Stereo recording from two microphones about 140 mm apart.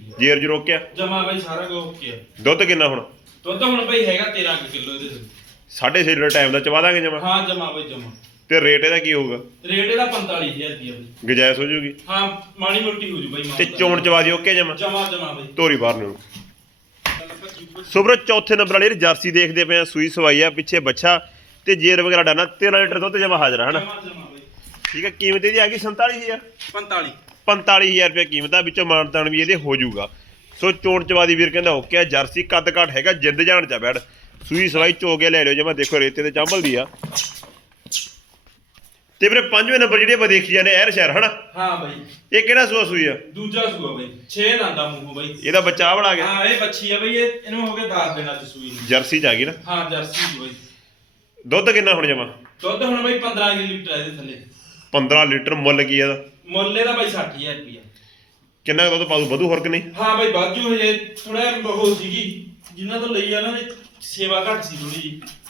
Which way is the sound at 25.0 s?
10° left (ahead or behind).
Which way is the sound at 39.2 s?
Centre (ahead or behind).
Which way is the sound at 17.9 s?
5° left (ahead or behind).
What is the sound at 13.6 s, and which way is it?
A man's voice, 10° left (ahead or behind).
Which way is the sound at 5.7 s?
10° left (ahead or behind).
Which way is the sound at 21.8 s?
5° left (ahead or behind).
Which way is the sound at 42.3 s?
5° left (ahead or behind).